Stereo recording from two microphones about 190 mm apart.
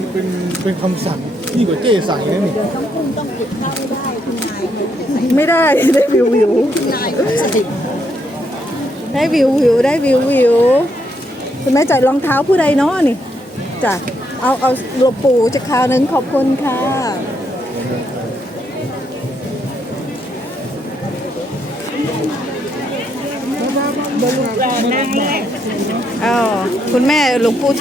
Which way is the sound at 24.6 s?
45° right (ahead or behind).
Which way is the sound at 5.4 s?
10° left (ahead or behind).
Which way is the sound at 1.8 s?
25° right (ahead or behind).